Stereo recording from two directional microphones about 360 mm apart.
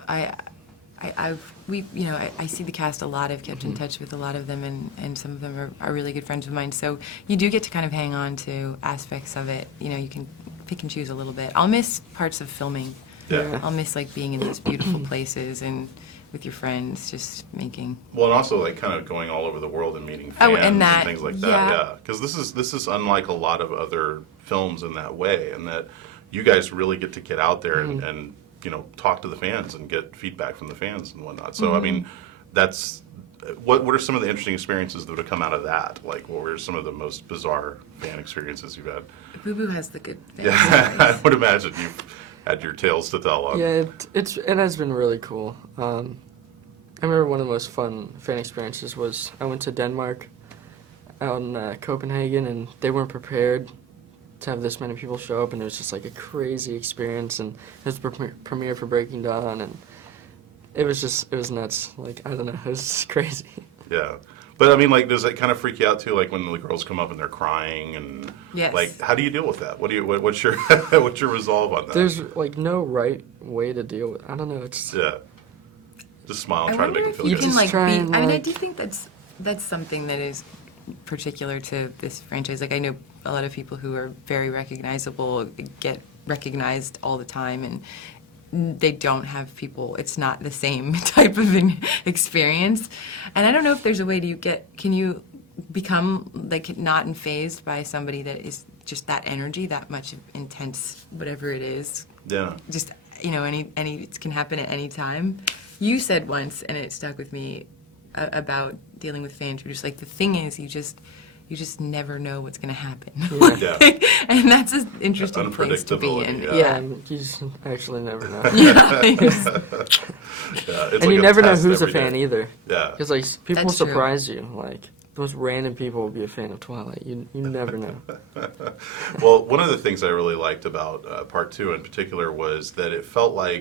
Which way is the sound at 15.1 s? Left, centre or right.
Left.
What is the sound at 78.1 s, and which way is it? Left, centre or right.
Speech, left.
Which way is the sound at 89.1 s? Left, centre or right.
Left.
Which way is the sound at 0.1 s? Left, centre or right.
Left.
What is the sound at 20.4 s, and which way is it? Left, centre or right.
A woman's voice, left.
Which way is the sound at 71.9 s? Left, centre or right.
Centre.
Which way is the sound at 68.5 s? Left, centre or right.
Left.